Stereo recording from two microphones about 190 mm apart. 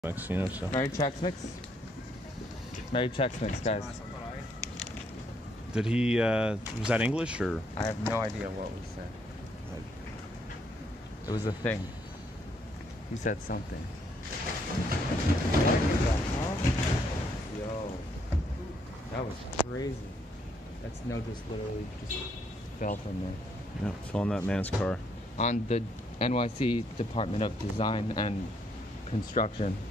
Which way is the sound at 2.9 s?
25° left (ahead or behind).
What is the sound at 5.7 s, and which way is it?
Speech, 5° right (ahead or behind).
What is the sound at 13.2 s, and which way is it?
Speech, 45° left (ahead or behind).